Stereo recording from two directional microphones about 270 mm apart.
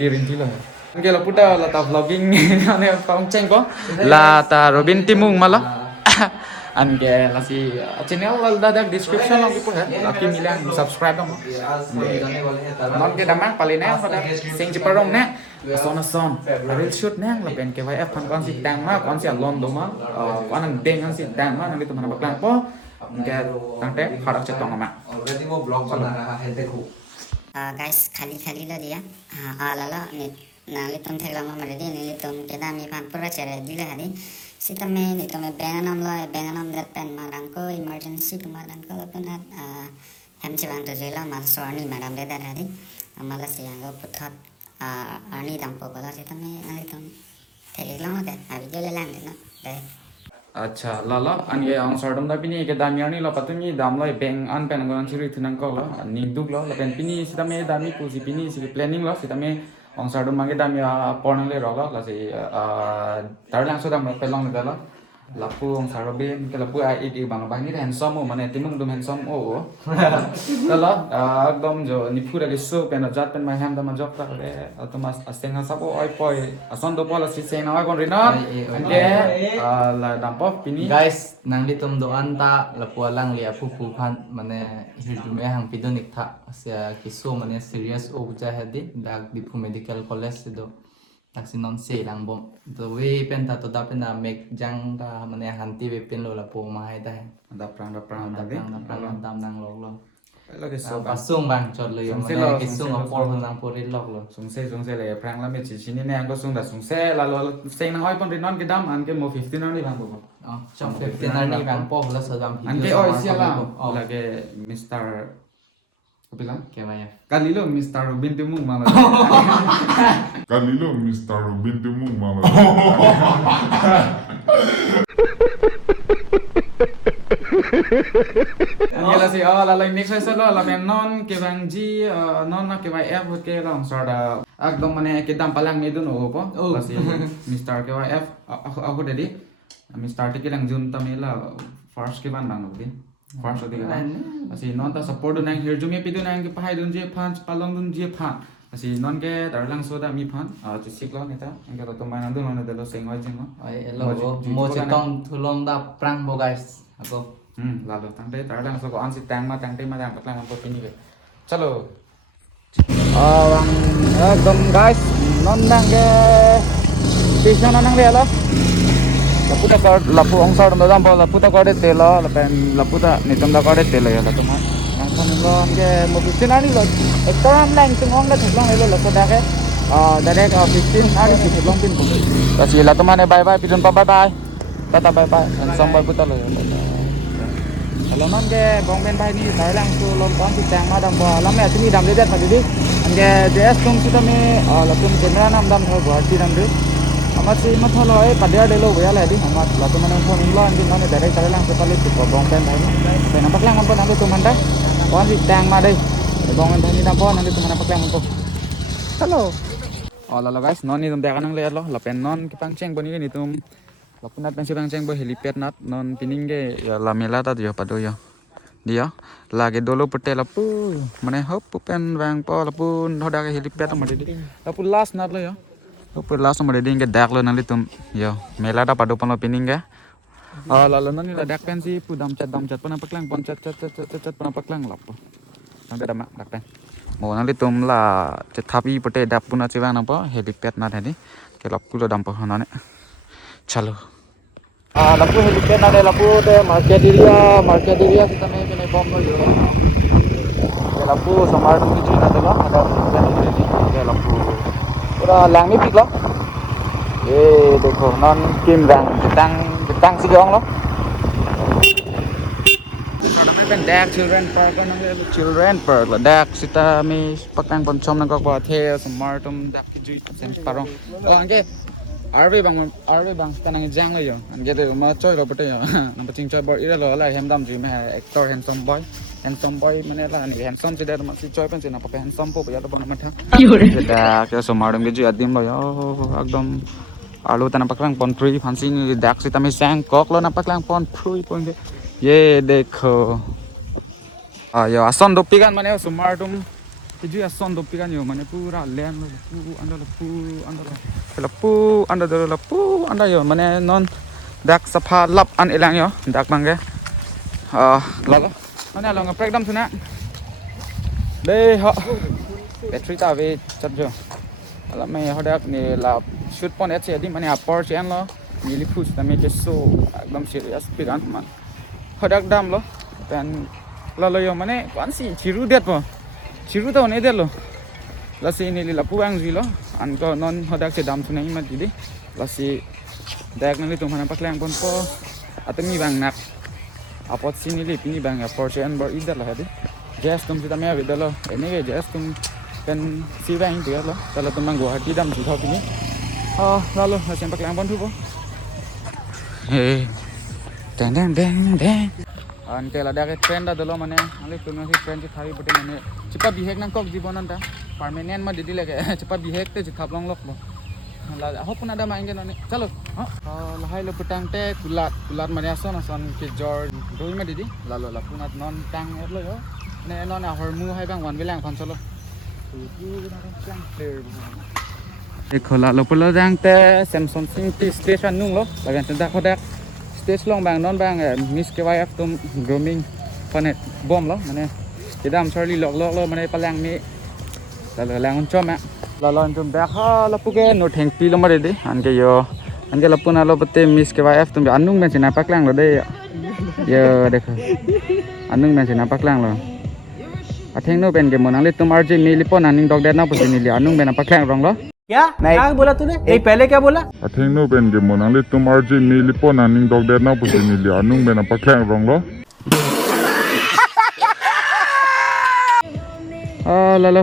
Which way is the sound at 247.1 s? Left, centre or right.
Centre.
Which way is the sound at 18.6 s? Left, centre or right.
Centre.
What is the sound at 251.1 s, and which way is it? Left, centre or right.
Speech, centre.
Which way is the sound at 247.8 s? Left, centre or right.
Centre.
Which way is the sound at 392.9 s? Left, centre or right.
Centre.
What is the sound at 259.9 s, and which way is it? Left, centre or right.
Speech, centre.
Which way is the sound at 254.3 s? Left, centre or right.
Centre.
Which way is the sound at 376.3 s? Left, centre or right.
Centre.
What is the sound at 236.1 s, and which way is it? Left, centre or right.
Speech, centre.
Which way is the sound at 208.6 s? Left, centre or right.
Centre.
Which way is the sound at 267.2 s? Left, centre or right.
Centre.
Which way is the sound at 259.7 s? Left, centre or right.
Centre.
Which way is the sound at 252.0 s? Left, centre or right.
Centre.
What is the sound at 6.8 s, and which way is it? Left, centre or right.
A man's voice, centre.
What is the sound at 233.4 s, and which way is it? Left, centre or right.
Speech, centre.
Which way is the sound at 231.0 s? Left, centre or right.
Centre.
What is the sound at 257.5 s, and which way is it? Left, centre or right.
Speech, centre.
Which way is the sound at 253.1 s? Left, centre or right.
Centre.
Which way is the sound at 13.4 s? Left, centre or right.
Centre.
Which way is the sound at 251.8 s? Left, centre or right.
Centre.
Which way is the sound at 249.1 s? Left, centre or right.
Right.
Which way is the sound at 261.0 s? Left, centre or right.
Centre.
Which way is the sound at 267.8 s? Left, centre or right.
Centre.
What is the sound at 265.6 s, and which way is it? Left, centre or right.
Speech, centre.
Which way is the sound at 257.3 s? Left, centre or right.
Centre.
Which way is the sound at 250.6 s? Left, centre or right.
Centre.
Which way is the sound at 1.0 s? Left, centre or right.
Centre.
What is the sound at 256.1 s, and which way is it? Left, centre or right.
Vehicle, centre.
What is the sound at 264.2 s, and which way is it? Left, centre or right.
Speech, right.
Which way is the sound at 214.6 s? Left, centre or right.
Centre.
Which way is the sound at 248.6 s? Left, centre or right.
Right.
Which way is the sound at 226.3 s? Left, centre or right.
Centre.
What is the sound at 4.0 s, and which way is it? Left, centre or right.
Mantra, centre.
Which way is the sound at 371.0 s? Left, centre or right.
Centre.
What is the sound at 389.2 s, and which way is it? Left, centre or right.
Speech, centre.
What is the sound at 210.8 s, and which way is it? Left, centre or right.
Speech, centre.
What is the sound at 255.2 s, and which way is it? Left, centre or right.
Speech, centre.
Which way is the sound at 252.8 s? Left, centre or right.
Centre.